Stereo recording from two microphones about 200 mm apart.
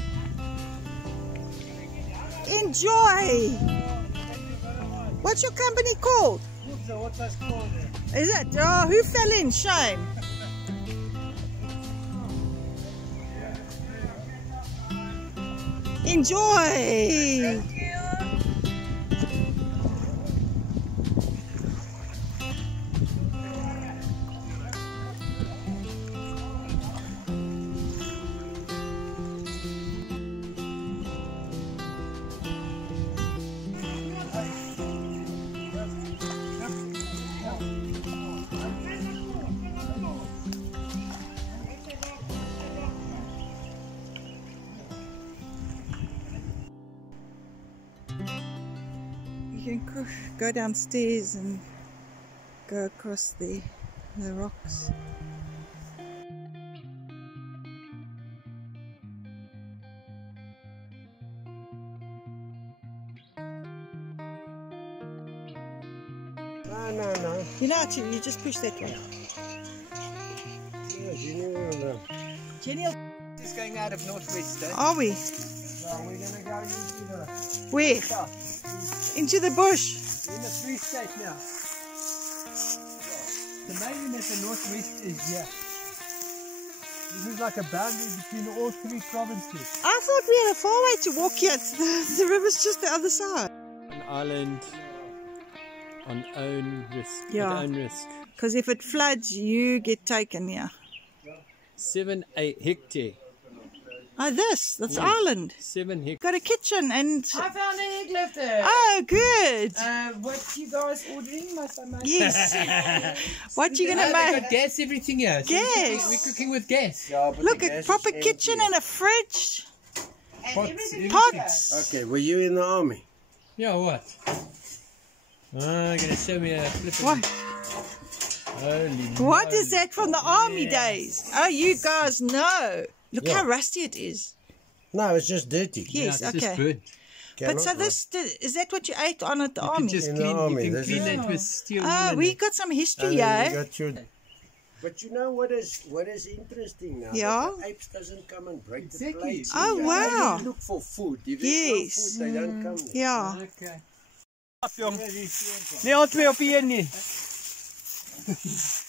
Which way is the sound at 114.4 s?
50° left (ahead or behind).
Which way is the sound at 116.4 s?
50° left (ahead or behind).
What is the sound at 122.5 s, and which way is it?
Speech, 15° right (ahead or behind).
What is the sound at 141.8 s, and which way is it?
Speech, 5° right (ahead or behind).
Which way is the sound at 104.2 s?
5° right (ahead or behind).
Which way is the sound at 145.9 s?
40° right (ahead or behind).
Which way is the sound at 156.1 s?
10° left (ahead or behind).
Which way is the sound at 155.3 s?
Centre (ahead or behind).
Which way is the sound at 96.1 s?
Centre (ahead or behind).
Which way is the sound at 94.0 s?
25° left (ahead or behind).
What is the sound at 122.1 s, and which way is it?
Speech, 40° right (ahead or behind).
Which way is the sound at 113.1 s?
5° right (ahead or behind).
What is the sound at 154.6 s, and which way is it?
Speech, 20° right (ahead or behind).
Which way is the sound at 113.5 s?
5° right (ahead or behind).